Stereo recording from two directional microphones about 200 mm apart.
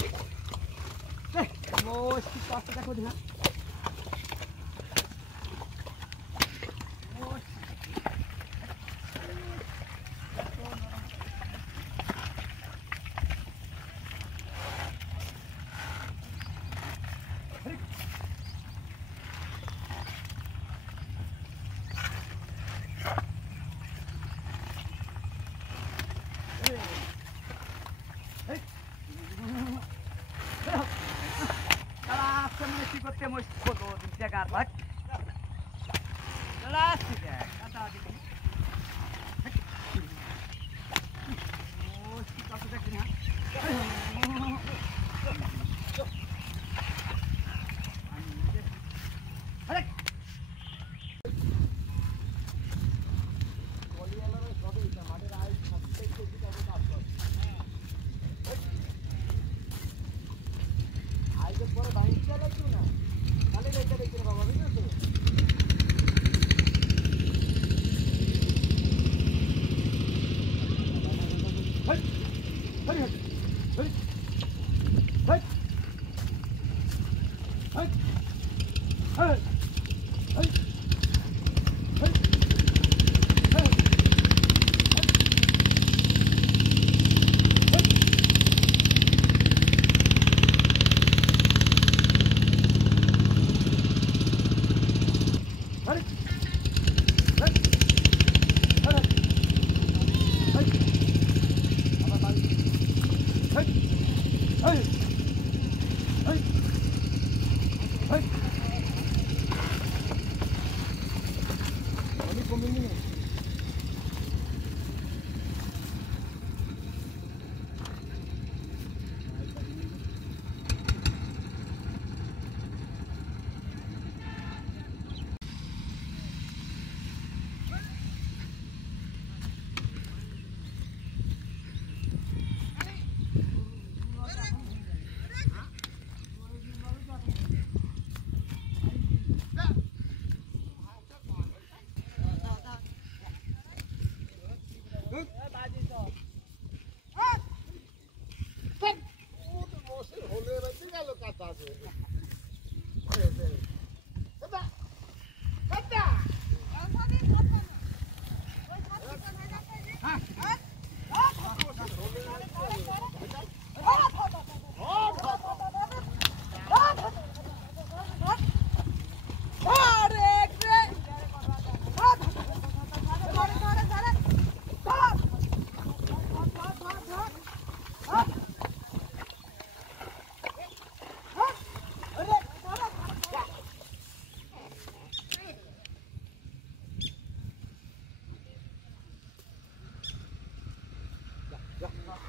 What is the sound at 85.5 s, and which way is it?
Vehicle, 40° left (ahead or behind).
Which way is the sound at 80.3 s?
45° left (ahead or behind).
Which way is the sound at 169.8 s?
25° left (ahead or behind).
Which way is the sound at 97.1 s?
50° left (ahead or behind).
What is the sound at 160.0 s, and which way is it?
Livestock, 40° left (ahead or behind).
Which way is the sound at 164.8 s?
10° right (ahead or behind).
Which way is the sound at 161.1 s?
35° left (ahead or behind).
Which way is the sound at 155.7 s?
20° right (ahead or behind).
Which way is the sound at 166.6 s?
10° left (ahead or behind).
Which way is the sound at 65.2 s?
55° left (ahead or behind).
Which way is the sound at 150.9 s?
25° right (ahead or behind).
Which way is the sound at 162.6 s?
35° left (ahead or behind).